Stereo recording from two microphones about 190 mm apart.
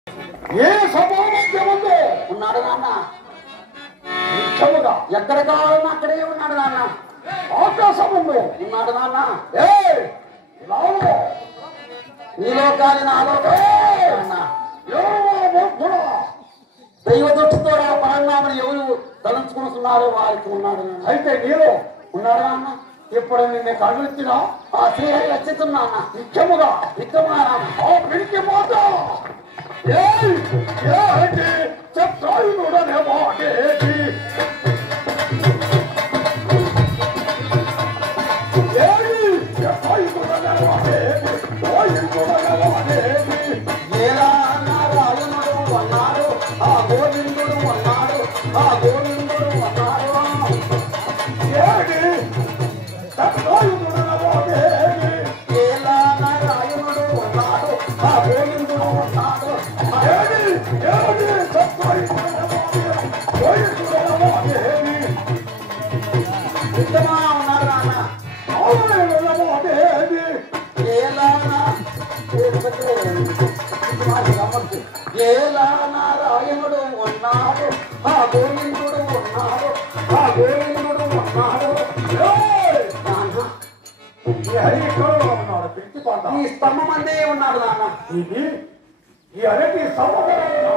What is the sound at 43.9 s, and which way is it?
Music, 30° right (ahead or behind).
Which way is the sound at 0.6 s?
25° right (ahead or behind).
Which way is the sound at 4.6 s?
30° right (ahead or behind).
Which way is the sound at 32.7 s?
25° right (ahead or behind).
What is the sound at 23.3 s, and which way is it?
A man's voice, 25° right (ahead or behind).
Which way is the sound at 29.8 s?
25° right (ahead or behind).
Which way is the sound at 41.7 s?
30° right (ahead or behind).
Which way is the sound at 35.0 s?
30° right (ahead or behind).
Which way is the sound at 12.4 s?
25° right (ahead or behind).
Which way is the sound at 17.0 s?
25° right (ahead or behind).